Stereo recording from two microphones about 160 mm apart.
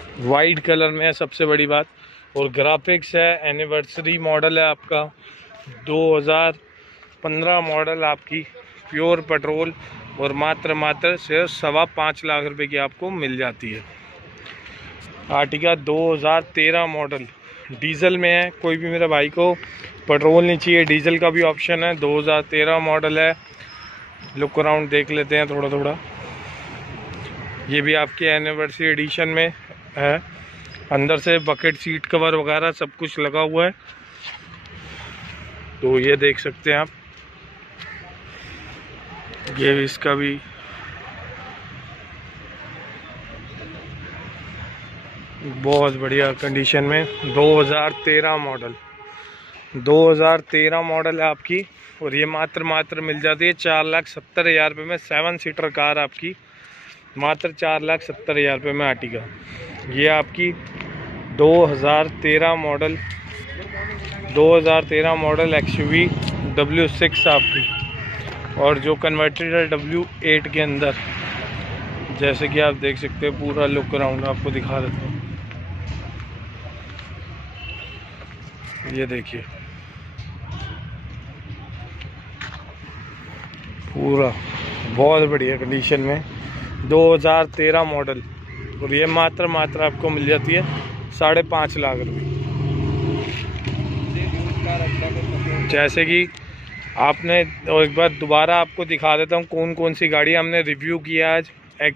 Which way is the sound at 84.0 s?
15° left (ahead or behind).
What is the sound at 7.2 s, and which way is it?
A man's voice, 20° left (ahead or behind).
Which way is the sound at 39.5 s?
Centre (ahead or behind).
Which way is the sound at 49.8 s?
20° left (ahead or behind).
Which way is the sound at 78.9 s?
5° left (ahead or behind).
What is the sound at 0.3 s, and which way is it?
A man's voice, 30° left (ahead or behind).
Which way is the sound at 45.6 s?
5° left (ahead or behind).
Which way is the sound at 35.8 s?
10° left (ahead or behind).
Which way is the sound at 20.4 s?
Centre (ahead or behind).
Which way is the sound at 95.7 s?
Centre (ahead or behind).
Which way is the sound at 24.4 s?
Centre (ahead or behind).